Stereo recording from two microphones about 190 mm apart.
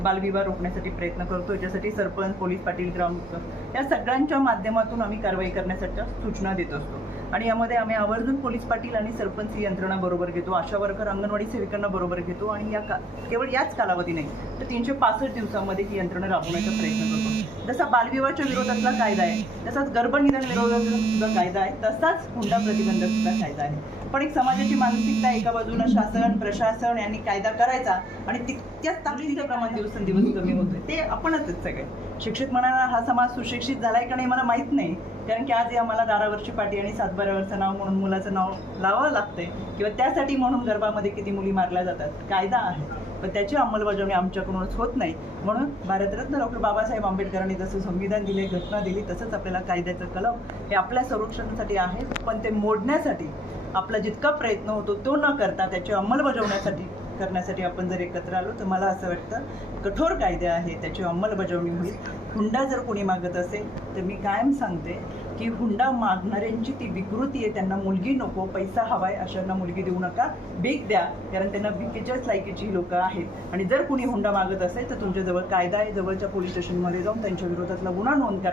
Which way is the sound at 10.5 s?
10° right (ahead or behind).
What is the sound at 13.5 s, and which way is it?
A woman's voice, 10° right (ahead or behind).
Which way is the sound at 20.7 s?
30° right (ahead or behind).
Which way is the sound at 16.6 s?
30° right (ahead or behind).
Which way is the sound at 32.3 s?
5° right (ahead or behind).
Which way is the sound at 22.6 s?
30° right (ahead or behind).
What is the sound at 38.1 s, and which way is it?
A woman's voice, 10° right (ahead or behind).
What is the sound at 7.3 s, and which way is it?
A woman's voice, 10° right (ahead or behind).